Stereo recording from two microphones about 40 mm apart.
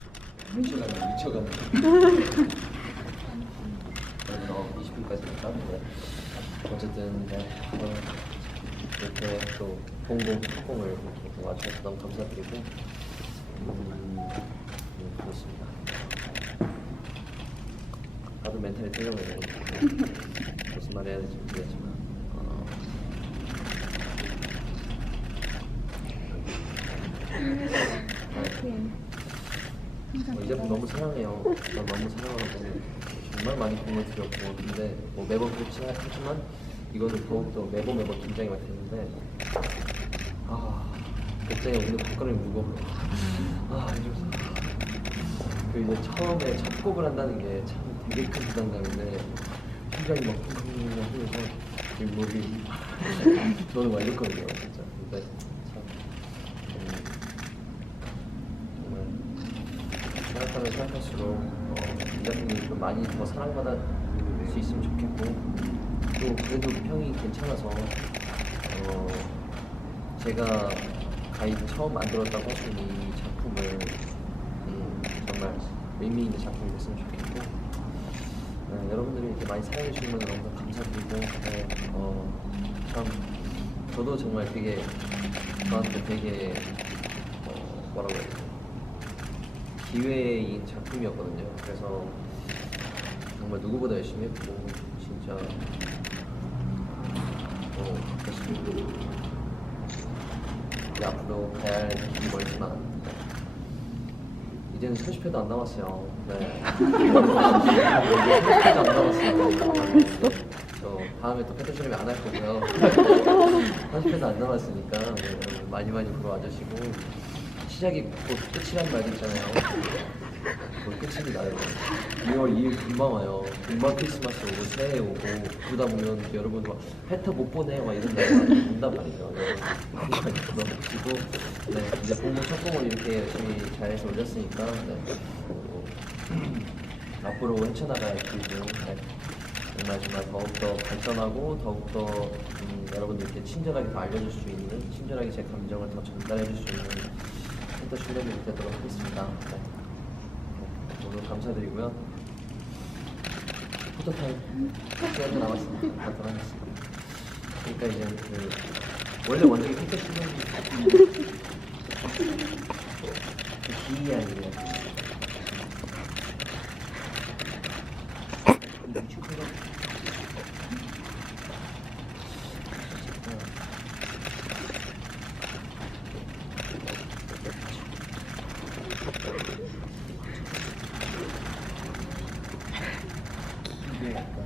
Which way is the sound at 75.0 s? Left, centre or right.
Left.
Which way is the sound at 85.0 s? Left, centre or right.
Left.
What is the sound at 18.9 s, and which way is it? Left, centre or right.
Speech, left.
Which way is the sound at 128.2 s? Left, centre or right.
Left.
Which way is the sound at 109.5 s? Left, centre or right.
Left.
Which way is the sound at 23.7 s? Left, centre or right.
Left.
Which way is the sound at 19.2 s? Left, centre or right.
Left.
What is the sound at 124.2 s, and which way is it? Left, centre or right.
Speech, left.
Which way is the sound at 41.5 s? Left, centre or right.
Left.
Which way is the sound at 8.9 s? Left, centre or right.
Left.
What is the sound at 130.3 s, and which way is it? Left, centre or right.
Speech, left.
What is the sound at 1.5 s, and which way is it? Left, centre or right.
A woman's voice, left.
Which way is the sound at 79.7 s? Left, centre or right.
Left.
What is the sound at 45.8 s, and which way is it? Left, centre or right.
Speech, centre.